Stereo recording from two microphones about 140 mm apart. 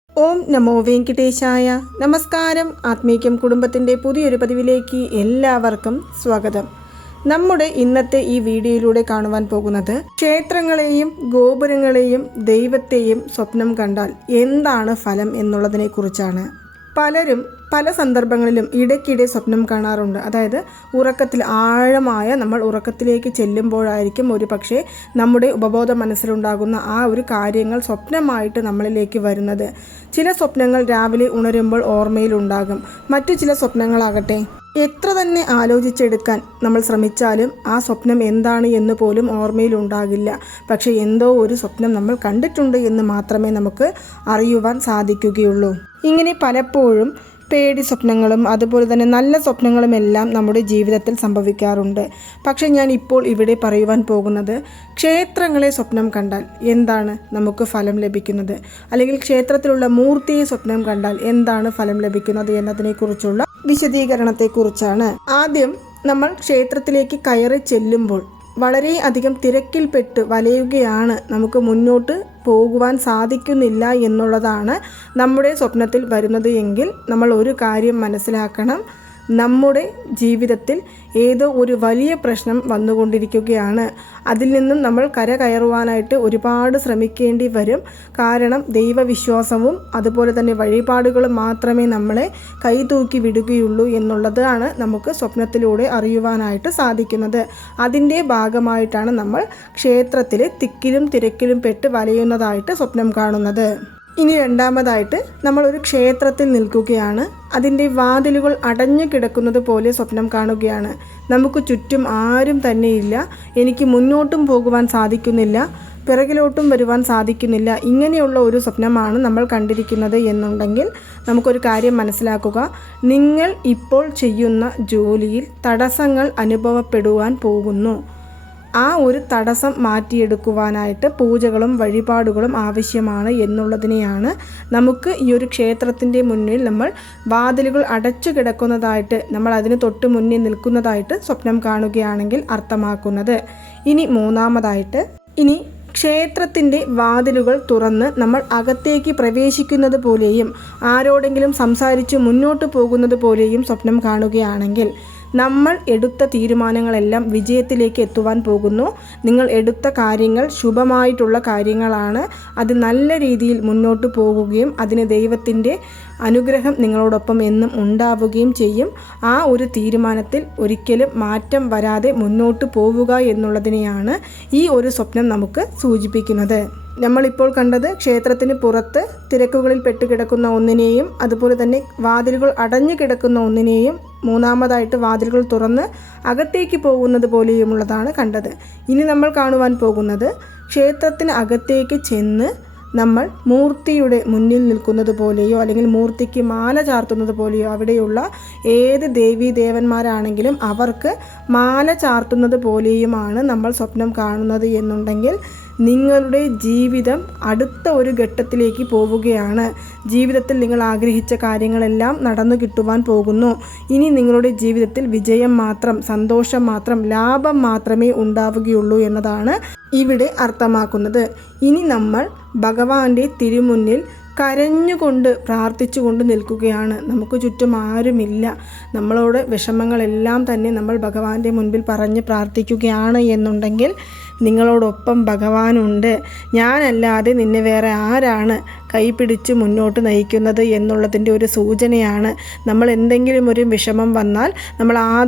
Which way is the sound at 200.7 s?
20° left (ahead or behind).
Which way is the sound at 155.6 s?
15° left (ahead or behind).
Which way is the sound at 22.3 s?
15° left (ahead or behind).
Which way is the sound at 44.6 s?
20° left (ahead or behind).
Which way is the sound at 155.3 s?
Centre (ahead or behind).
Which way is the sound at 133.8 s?
20° left (ahead or behind).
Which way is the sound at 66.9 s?
20° left (ahead or behind).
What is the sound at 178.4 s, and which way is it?
A woman's voice, 15° left (ahead or behind).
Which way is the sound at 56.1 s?
10° left (ahead or behind).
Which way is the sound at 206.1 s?
10° left (ahead or behind).